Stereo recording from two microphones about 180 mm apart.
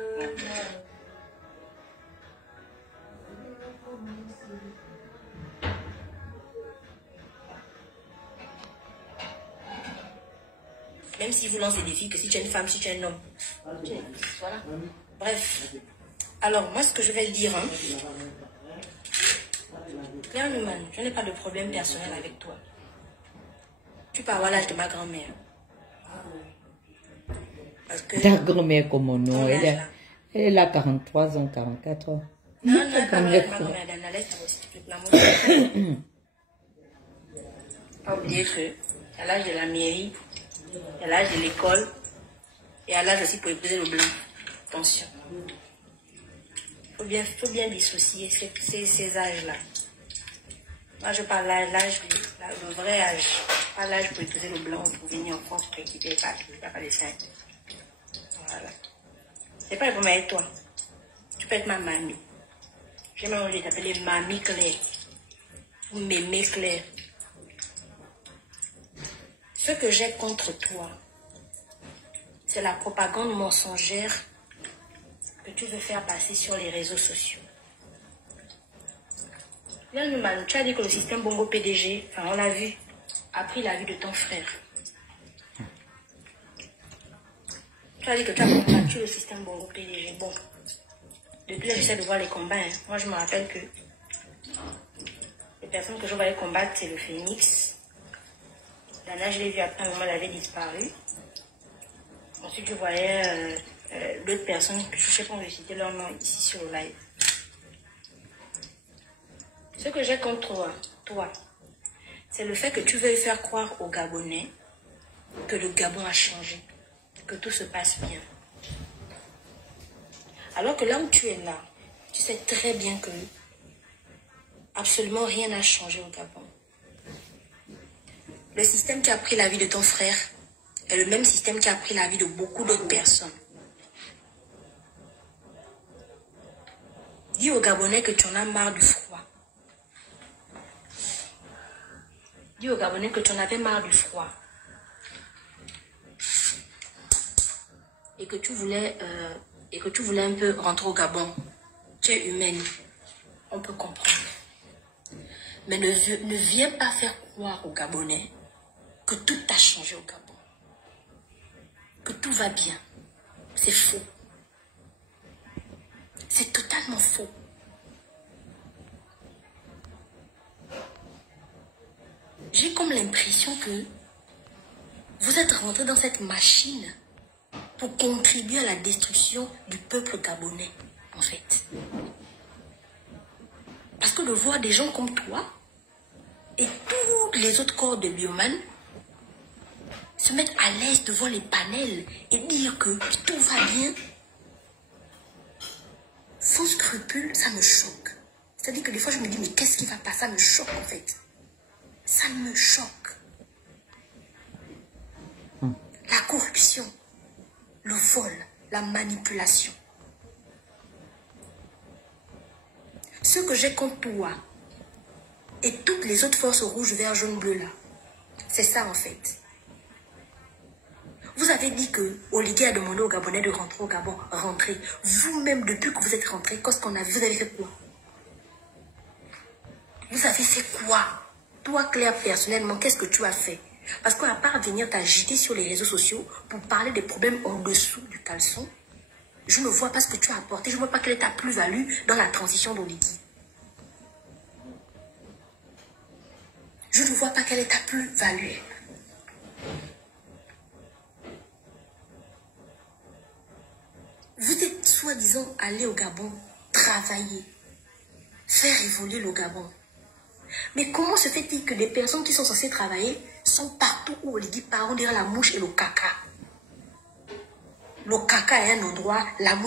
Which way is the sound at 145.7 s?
60° right (ahead or behind).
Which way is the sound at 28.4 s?
45° right (ahead or behind).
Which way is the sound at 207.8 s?
55° right (ahead or behind).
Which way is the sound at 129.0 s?
Centre (ahead or behind).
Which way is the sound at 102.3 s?
10° right (ahead or behind).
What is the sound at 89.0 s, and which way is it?
A woman's voice, 10° right (ahead or behind).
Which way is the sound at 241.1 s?
50° right (ahead or behind).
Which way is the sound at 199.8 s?
55° right (ahead or behind).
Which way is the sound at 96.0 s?
10° right (ahead or behind).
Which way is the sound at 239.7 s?
60° right (ahead or behind).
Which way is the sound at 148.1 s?
60° right (ahead or behind).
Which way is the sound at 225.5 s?
55° right (ahead or behind).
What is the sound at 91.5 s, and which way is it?
Speech, 10° right (ahead or behind).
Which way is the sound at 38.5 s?
10° right (ahead or behind).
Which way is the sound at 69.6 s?
10° right (ahead or behind).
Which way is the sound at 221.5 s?
55° right (ahead or behind).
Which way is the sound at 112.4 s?
5° right (ahead or behind).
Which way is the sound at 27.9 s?
60° right (ahead or behind).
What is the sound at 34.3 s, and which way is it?
Speech, 55° right (ahead or behind).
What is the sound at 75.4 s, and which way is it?
A woman's voice, 10° right (ahead or behind).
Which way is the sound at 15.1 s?
10° right (ahead or behind).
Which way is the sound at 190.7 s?
Centre (ahead or behind).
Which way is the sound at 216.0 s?
55° right (ahead or behind).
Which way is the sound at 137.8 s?
55° right (ahead or behind).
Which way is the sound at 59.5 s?
10° right (ahead or behind).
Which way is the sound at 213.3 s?
55° right (ahead or behind).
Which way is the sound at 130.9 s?
Centre (ahead or behind).